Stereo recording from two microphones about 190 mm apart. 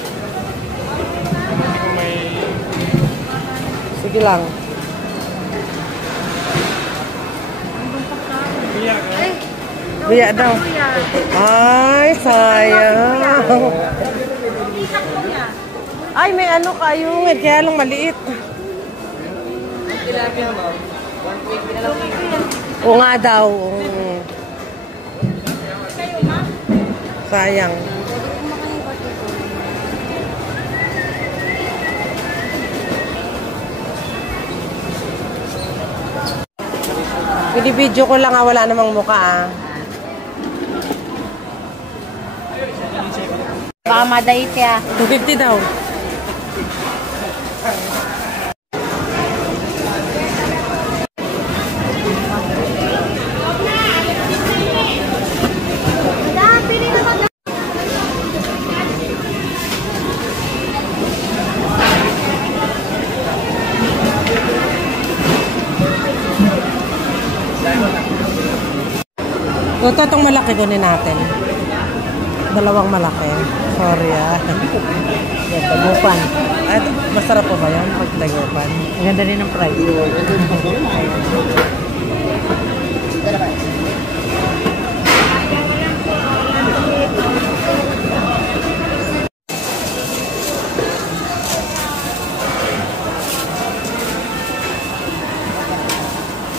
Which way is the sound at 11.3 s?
45° right (ahead or behind).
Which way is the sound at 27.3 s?
50° right (ahead or behind).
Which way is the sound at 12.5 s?
50° right (ahead or behind).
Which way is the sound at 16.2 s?
10° right (ahead or behind).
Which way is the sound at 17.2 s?
30° right (ahead or behind).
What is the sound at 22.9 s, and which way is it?
Speech, 50° right (ahead or behind).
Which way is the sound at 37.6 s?
30° right (ahead or behind).